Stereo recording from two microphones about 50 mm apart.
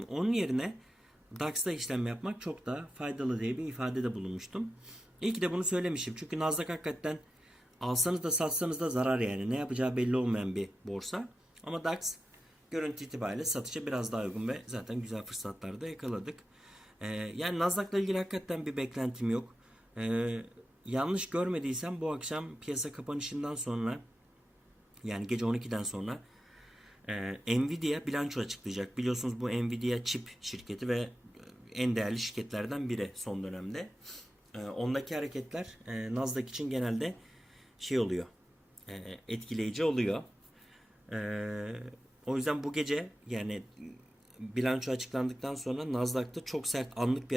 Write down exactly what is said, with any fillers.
Onun yerine D A X'ta işlem yapmak çok daha faydalı diye bir ifadede bulunmuştum. İyi ki de bunu söylemişim. Çünkü Nasdaq hakikaten alsanız da satsanız da zarar yani. Ne yapacağı belli olmayan bir borsa. Ama D A X görüntü itibariyle satışa biraz daha uygun ve zaten güzel fırsatlarda yakaladık. Ee, yani Nasdaq'la ilgili hakikaten bir beklentim yok. Ee, yanlış görmediysem bu akşam piyasa kapanışından sonra, yani gece on ikiden sonra e, Nvidia bilanço açıklayacak. Biliyorsunuz bu Nvidia çip şirketi ve en değerli şirketlerden biri son dönemde. E, ondaki hareketler e, Nasdaq için genelde şey oluyor, e, etkileyici oluyor. E, o yüzden bu gece yani bilanço açıklandıktan sonra Nasdaq'ta çok sert anlık bir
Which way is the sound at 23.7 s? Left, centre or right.
Centre.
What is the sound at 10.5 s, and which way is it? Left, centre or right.
Speech, centre.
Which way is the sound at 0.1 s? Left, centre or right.
Centre.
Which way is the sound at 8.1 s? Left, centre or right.
Centre.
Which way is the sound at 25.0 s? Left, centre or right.
Centre.